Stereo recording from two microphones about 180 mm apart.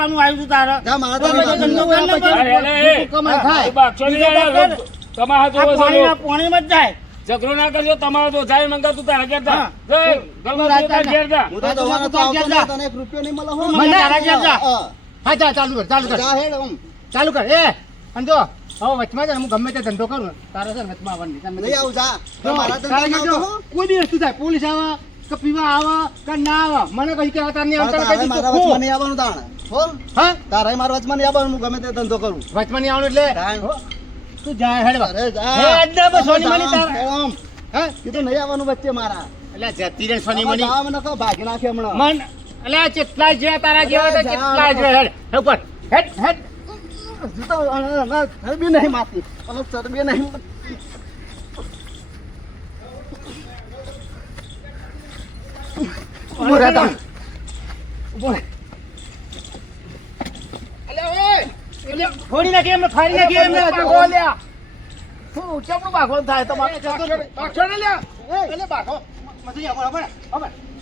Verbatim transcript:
આવ્યું તારે પાણીમાં જ જાય ઝઘડો ના કરજો તમારો તો જાય મંગા તું તારા ઘેર જા ઘેર જા હું તો દવાનો તો આવતો ન તને એક રૂપિયો નહીં મળે હો મને તારા ઘેર જા હા જા ચાલુ કર ચાલુ કર જા હેડ ઓમ ચાલુ કર એ અંજો હવે વચમાં છે હું ગમે તે ધંધો કરું તારે છે વચમાં આવવાની તમે લઈ આવ જા મારા ધંધો કોઈ બી વસ્તુ થાય પોલીસ આવે કે પીવા આવે કે ના આવે મને કઈ કે તાર નહીં આવતા કઈ મારા વચમાં નહીં આવવાનું તાણ હો હા તારે મારા વચમાં નહીં આવવાનું હું ગમે તે ધંધો કરું વચમાં નહીં આવવાનું એટલે તું જા હેડ અરે જા હેડ ના બસ સોની મની તાર ઓમ હે એ તો નહીં આવવાનું વચ્ચે મારા એટલે જતી રે સોની મની આ મને કો ભાગી નાખે હમણાં મન એટલે કેટલા જે તારા જેવા તો કેટલા જે હેડ ઉપર હેડ હેડ તો ચરબી નહીં માતી અને ચરબી નહીં ઉભો રહે તા ઉભો રહે અલે ઓય એટલે ફોડી નાખી એમને ફાડી નાખી એમને બાગો લ્યા શું કેમનું બાગો થાય તમારે બાગો લ્યા એટલે બાગો મત જા બરાબર હવે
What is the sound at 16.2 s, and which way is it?
A man's voice, 30° left (ahead or behind).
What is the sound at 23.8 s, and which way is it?
A man's voice, 5° left (ahead or behind).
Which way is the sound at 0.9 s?
Centre (ahead or behind).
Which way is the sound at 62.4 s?
10° left (ahead or behind).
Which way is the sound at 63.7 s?
5° right (ahead or behind).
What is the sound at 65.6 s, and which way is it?
Speech, 10° left (ahead or behind).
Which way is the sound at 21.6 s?
20° left (ahead or behind).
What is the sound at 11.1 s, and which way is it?
A man's voice, 15° left (ahead or behind).